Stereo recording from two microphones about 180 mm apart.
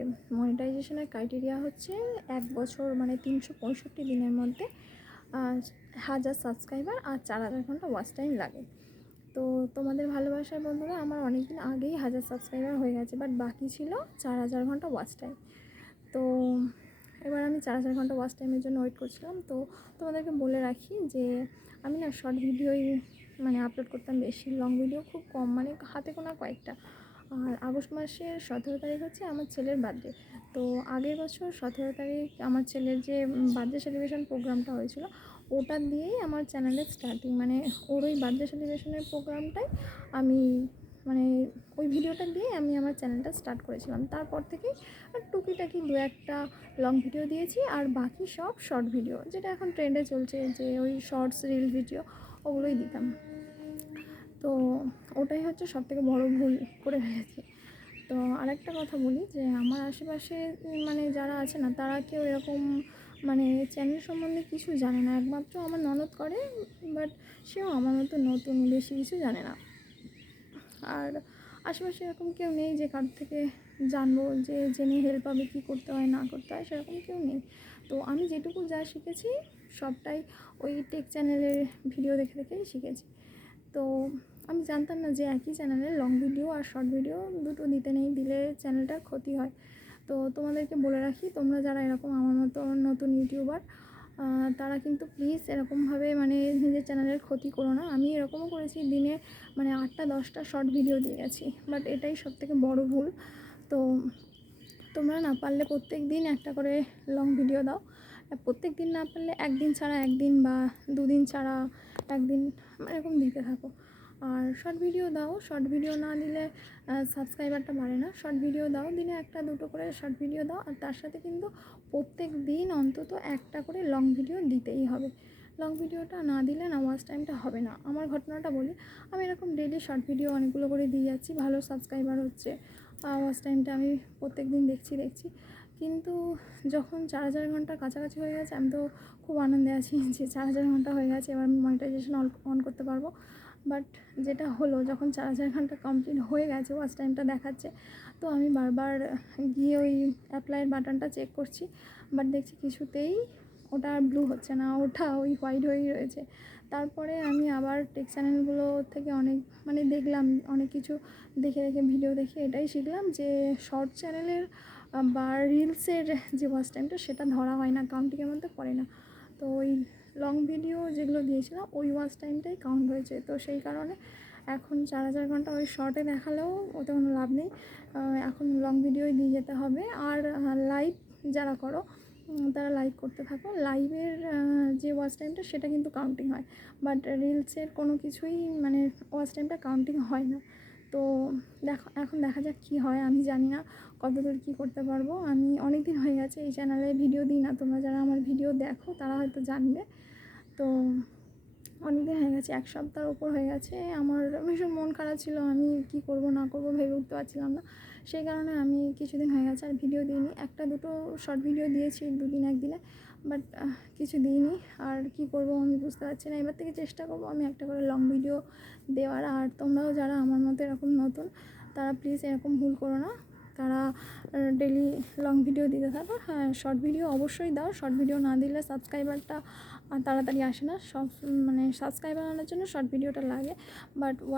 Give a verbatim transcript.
মনিটাইজেশনের ক্রাইটেরিয়া হচ্ছে এক বছর মানে তিনশো পঁয়ষট্টি দিনের মধ্যে হাজার সাবস্ক্রাইবার আর চার হাজার ঘন্টা ওয়াচ টাইম লাগে। তো তোমাদের ভালোবাসার বন্ধুরা আমার অনেক দিন আগেই হাজার সাবস্ক্রাইবার হয়ে গেছে, বাট বাকি ছিল চার হাজার ঘন্টা ওয়াচ টাইম। তো এবার আমি চার হাজার ঘন্টা ওয়াচ টাইমের জন্য ওয়েট করছিলাম। তো তোমাদেরকে বলে রাখি যে আমি না শর্ট ভিডিওই মানে আপলোড করতাম বেশি, লং ভিডিও খুব কম, মানে হাতে গোনা কয়েকটা। আর আগস্ট মাসের সতেরো তারিখ হচ্ছে আমার ছেলের বার্থডে। তো আগের বছর সতেরো তারিখ আমার ছেলের যে বার্থডে সেলিব্রেশন প্রোগ্রামটা হয়েছিল ওটা দিয়েই আমার চ্যানেলের স্টার্টিং, মানে ওর ওই বার্থডে সেলিব্রেশনের প্রোগ্রামটাই আমি মানে ওই ভিডিওটা দিয়ে আমি আমার চ্যানেলটা স্টার্ট করেছিলাম। তারপর থেকেই টুকিটাকি দু একটা লং ভিডিও দিয়েছি আর বাকি সব শর্ট ভিডিও, যেটা এখন ট্রেন্ডে চলছে যে ওই শর্টস রিল ভিডিও, ওগুলোই দিতাম। তো ওটাই হচ্ছে সবথেকে বড় ভুল করে ফেলেছি। তো আরেকটা কথা বলি যে আমার আশেপাশে মানে যারা আছে না তারা কেউ এরকম মানে চ্যানেল সম্বন্ধে কিছু জানে না, একমাত্র আমার ননদ করে, বাট সেও আমার মতো নতুন, বেশি কিছু জানে না। আর আশেপাশে এরকম কেউ নেই যে কার থেকে জানবো, যে জেনে হেল্প পাবে কী করতে হয় না করতে হয়, সেরকম কেউ নেই। তো আমি যেটুকু যা শিখেছি সবটাই ওই টেক চ্যানেলের ভিডিও দেখে দেখেই শিখেছি। তো আমি জানতাম না যে একই চ্যানেলে লং ভিডিও আর শর্ট ভিডিও দুটো দিতে নেই, দিলে চ্যানেলটার ক্ষতি হয়। তো তোমাদেরকে বলে রাখি, তোমরা যারা এরকম আমার মতো নতুন ইউটিউবার তারা কিন্তু প্লিজ এরকমভাবে মানে নিজের চ্যানেলের ক্ষতি করো না। আমি এরকমও করেছি, দিনে মানে আটটা দশটা শর্ট ভিডিও দিয়ে গেছি, বাট এটাই সবথেকে বড় ভুল। তো তোমরা না পারলে প্রত্যেক দিন একটা করে লং ভিডিও দাও, প্রত্যেক দিন না পারলে একদিন ছাড়া একদিন বা দুদিন ছাড়া একদিন এরকম দিতে থাকো। আর শর্ট ভিডিও দাও, শর্ট ভিডিও না দিলে সাবস্ক্রাইবারটা বাড়ে না। শর্ট ভিডিও দাও, দিনে একটা দুটো করে শর্ট ভিডিও দাও, আর তার সাথে কিন্তু প্রত্যেক দিন অন্তত একটা করে লং ভিডিও দিতেই হবে। লং ভিডিওটা না দিলে না ওয়াচ টাইমটা হবে না। আমার ঘটনাটা বলি, আমি এরকম ডেইলি শর্ট ভিডিও অনেকগুলো করে দিয়ে যাচ্ছি, ভালো সাবস্ক্রাইবার হচ্ছে, ওয়াচ টাইমটা আমি প্রত্যেক দিন দেখছি দেখছি কিন্তু যখন চার হাজার ঘন্টার কাছাকাছি হয়ে গেছে আমি তো খুব আনন্দে আছি যে চার হাজার ঘন্টা হয়ে গেছে, এবার মনিটাইজেশন অন করতে পারবো। বাট যেটা হলো, যখন চার হাজার ঘন্টা কমপ্লিট হয়ে গেছে, ওয়াচ টাইমটা দেখাচ্ছে, তো আমি বারবার গিয়ে ওই অ্যাপ্লাইয়ের বাটনটা চেক করছি, বাট দেখছি কিছুতেই ওটা আর ব্লু হচ্ছে না, ওটা ওই হোয়াইট হয়েই রয়েছে। তারপরে আমি আবার টেক চ্যানেলগুলো থেকে অনেক মানে দেখলাম, অনেক কিছু দেখে দেখে ভিডিও দেখে এটাই শিখলাম যে শর্ট চ্যানেলের বা রিলসের যে ওয়াচ টাইমটা সেটা ধরা হয় না, কাউন্টিংয়ের মধ্যে পড়ে না। তো ওই লং ভিডিও যেগুলো দিয়েছিলাম ওই ওয়াচ টাইমটাই কাউন্ট হয়েছে। তো সেই কারণে এখন চার হাজার ঘন্টা ওই শর্টে দেখালেও ওতে কোনো লাভ নেই, এখন লং ভিডিওই দিয়ে যেতে হবে। আর লাইভ যারা করো তারা লাইভ করতে থাকো, লাইভের যে ওয়াচ টাইমটা সেটা কিন্তু কাউন্টিং হয়, বাট রিলসের কোনো কিছুই মানে ওয়াচ টাইমটা কাউন্টিং হয় না। তো দেখো এখন দেখা যাক কী হয়, আমি জানি না কতদূর কী করতে পারবো। আমি অনেক দিন হয়ে গেছে এই চ্যানেলে ভিডিও দিই না, তোমরা যারা আমার ভিডিও দেখো তারা হয়তো জানবে। তো অনেক দিন হয়ে গেছে, এক সপ্তাহের ওপর হয়ে গেছে। আমার ভীষণ মন খারাপ ছিল, আমি কি করব না করব ভেবে উঠতে পারছিলাম না, সেই কারণে আমি কিছুদিন হয়ে গেছে আর ভিডিও দিইনি। একটা দুটো শর্ট ভিডিও দিয়েছি দুদিন একদিনে, বাট কিছু দিইনি। আর কি করব আমি বুঝতে পারছি না, এবার থেকে চেষ্টা করব আমি একটা করে লং ভিডিও দেওয়ার। আর তোমরাও যারা আমার মতো এরকম নতুন তারা প্লিজ এরকম ভুল করো না, তারা ডেলি লং ভিডিও দিতে থাকো। হ্যাঁ, শর্ট ভিডিও অবশ্যই দাও, শর্ট ভিডিও না দিলে সাবস্ক্রাইবারটা তাড়াতাড়ি আসে না। সব মানে সাবস্ক্রাইবার আনার জন্য শর্ট ভিডিওটা লাগে, বাট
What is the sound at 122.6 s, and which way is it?
A woman's voice, 5° left (ahead or behind).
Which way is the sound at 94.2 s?
10° left (ahead or behind).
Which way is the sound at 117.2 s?
10° left (ahead or behind).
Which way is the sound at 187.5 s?
10° left (ahead or behind).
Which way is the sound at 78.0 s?
10° left (ahead or behind).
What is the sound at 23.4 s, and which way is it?
Speech, 5° left (ahead or behind).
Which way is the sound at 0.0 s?
5° left (ahead or behind).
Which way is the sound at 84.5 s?
5° left (ahead or behind).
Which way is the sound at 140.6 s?
10° left (ahead or behind).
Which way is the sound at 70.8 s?
5° left (ahead or behind).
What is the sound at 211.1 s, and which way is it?
A woman's voice, 5° left (ahead or behind).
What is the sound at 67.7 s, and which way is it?
A woman's voice, 10° left (ahead or behind).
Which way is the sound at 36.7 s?
5° right (ahead or behind).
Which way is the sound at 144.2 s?
5° left (ahead or behind).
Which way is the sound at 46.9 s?
5° left (ahead or behind).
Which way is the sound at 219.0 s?
5° left (ahead or behind).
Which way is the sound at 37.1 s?
5° left (ahead or behind).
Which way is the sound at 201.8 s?
5° left (ahead or behind).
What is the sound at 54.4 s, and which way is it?
A woman's voice, 10° left (ahead or behind).